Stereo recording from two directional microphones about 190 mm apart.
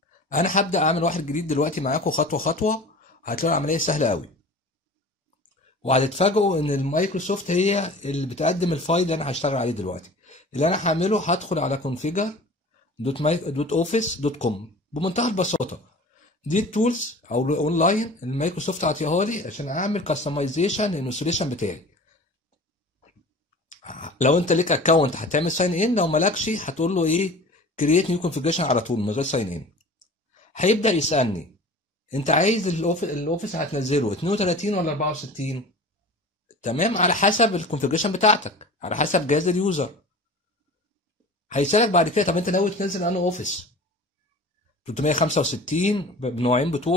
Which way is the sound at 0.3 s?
45° left (ahead or behind).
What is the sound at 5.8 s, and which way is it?
Speech, 35° left (ahead or behind).